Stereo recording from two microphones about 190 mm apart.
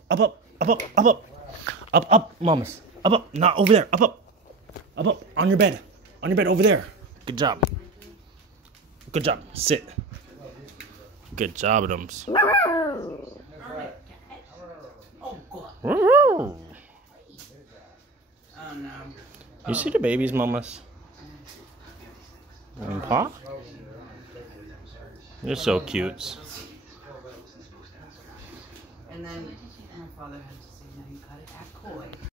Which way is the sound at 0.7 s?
40° right (ahead or behind).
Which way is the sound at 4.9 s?
90° right.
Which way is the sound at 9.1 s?
30° right (ahead or behind).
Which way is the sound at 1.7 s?
55° right (ahead or behind).